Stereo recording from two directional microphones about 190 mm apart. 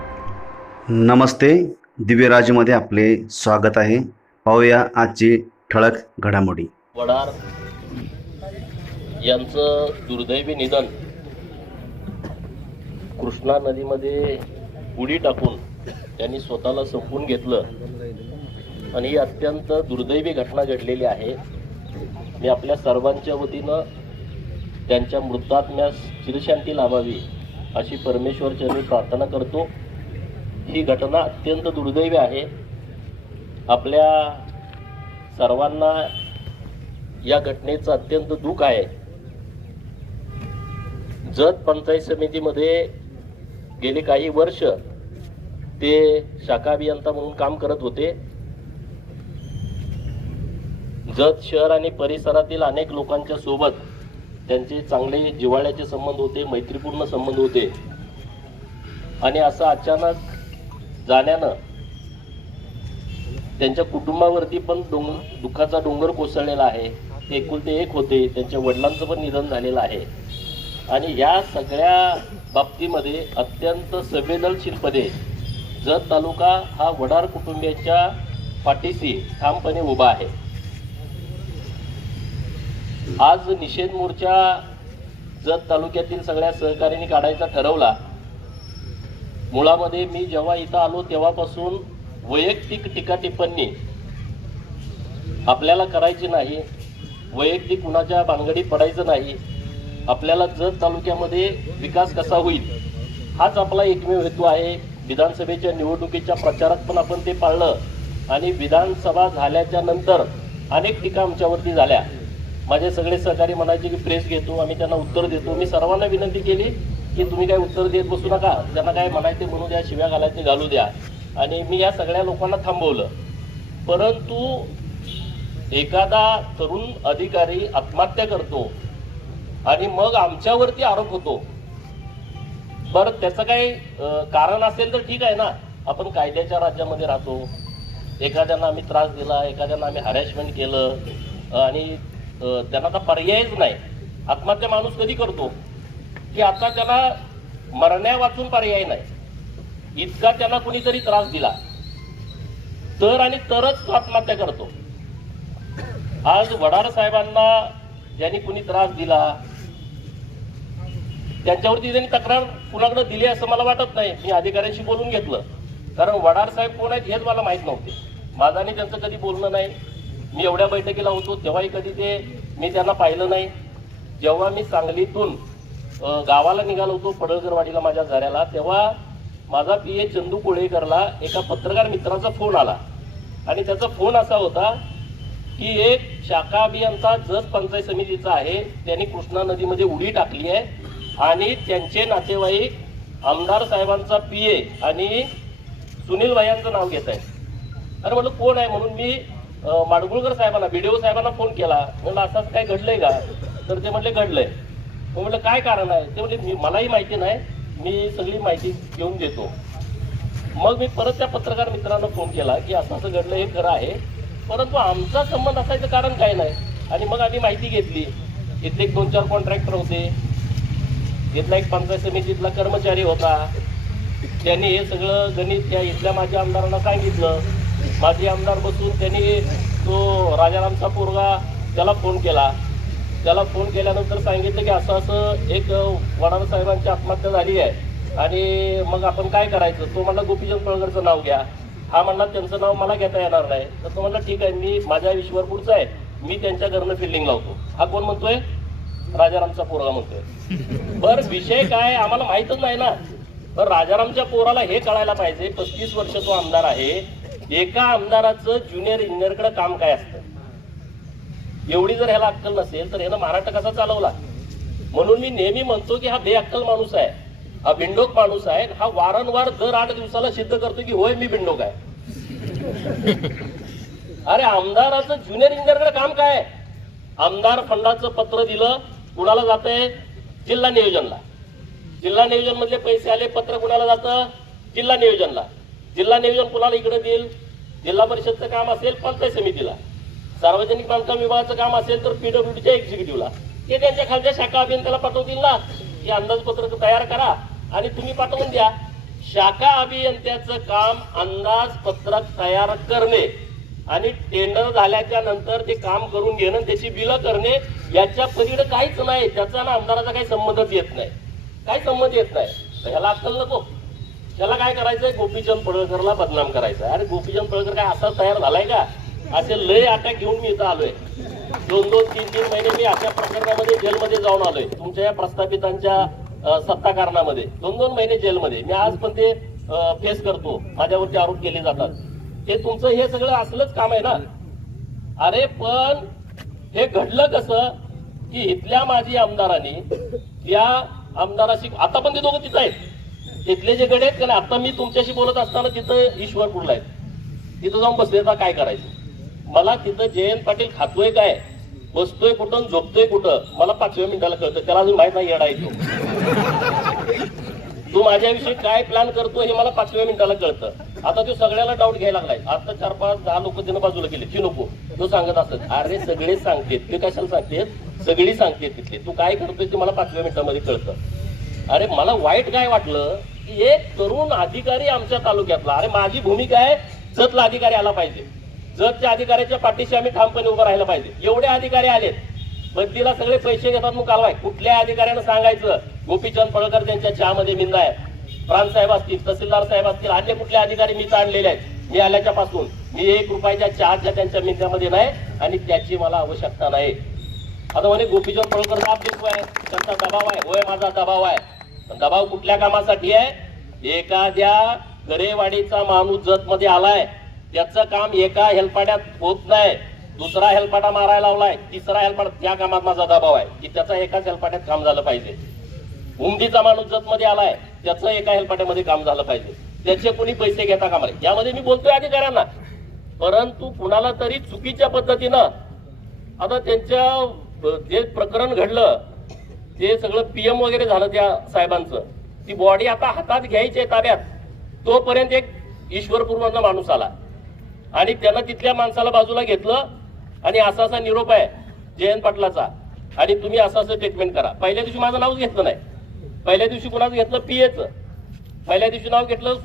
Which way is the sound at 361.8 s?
20° right (ahead or behind).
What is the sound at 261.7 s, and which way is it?
A man's voice, 20° right (ahead or behind).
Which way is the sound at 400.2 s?
15° right (ahead or behind).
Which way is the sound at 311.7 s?
20° right (ahead or behind).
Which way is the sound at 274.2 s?
20° right (ahead or behind).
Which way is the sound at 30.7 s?
10° right (ahead or behind).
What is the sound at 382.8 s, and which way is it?
A man's voice, 15° right (ahead or behind).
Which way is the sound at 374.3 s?
25° right (ahead or behind).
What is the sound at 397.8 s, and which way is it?
A man's voice, 20° right (ahead or behind).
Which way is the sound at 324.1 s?
15° right (ahead or behind).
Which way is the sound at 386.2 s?
20° right (ahead or behind).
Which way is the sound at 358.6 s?
25° right (ahead or behind).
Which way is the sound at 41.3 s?
5° right (ahead or behind).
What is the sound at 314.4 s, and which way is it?
A man's voice, 20° right (ahead or behind).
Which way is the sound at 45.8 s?
5° right (ahead or behind).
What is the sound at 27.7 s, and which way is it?
A man's voice, 5° right (ahead or behind).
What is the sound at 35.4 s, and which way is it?
A man's voice, 35° right (ahead or behind).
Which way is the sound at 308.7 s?
20° right (ahead or behind).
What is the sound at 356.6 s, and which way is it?
Speech, 25° right (ahead or behind).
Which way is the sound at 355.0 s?
20° right (ahead or behind).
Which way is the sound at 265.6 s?
15° right (ahead or behind).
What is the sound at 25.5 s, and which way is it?
A man's voice, 30° right (ahead or behind).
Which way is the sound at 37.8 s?
5° right (ahead or behind).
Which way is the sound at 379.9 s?
20° right (ahead or behind).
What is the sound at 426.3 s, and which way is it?
A man's voice, 5° right (ahead or behind).